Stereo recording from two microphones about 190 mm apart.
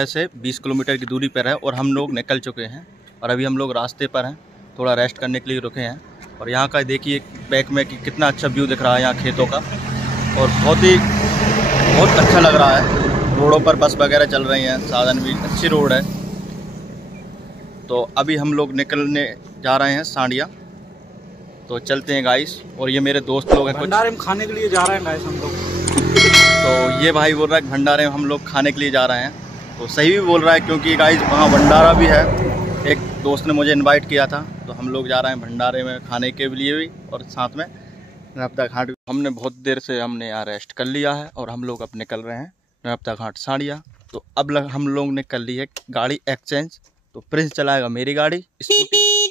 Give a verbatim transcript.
से बीस किलोमीटर की दूरी पर है और हम लोग निकल चुके हैं और अभी हम लोग रास्ते पर हैं, थोड़ा रेस्ट करने के लिए रुके हैं। और यहाँ का देखिए बैक में कि कितना अच्छा व्यू दिख रहा है यहाँ खेतों का, और बहुत ही बहुत अच्छा लग रहा है। रोडों पर बस वगैरह चल रही हैं, साधन भी अच्छी रोड है। तो अभी हम लोग निकलने जा रहे हैं सांडिया, तो चलते हैं गाइस। और ये मेरे दोस्त लोग हैं, भंडारे में खाने के लिए जा रहे हैं गाइस हम लोग। तो ये भाई बोल रहा है कि भंडारे में हम लोग खाने के लिए जा रहे हैं, तो सही भी बोल रहा है क्योंकि गाइस वहाँ भंडारा भी है। एक दोस्त ने मुझे इनवाइट किया था, तो हम लोग जा रहे हैं भंडारे में खाने के लिए भी और साथ में नर्मदा घाट भी। हमने बहुत देर से हमने यहाँ रेस्ट कर लिया है और हम लोग अब निकल रहे हैं नर्मदा घाट सांडिया। तो अब लग हम लोग ने कर ली है गाड़ी एक्सचेंज, तो प्रिंस चलाएगा मेरी गाड़ी स्कूटी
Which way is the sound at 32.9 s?
Centre (ahead or behind).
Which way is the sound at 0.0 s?
Centre (ahead or behind).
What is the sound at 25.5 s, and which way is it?
Vehicle, 50° right (ahead or behind).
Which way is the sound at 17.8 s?
Centre (ahead or behind).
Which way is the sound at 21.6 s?
5° left (ahead or behind).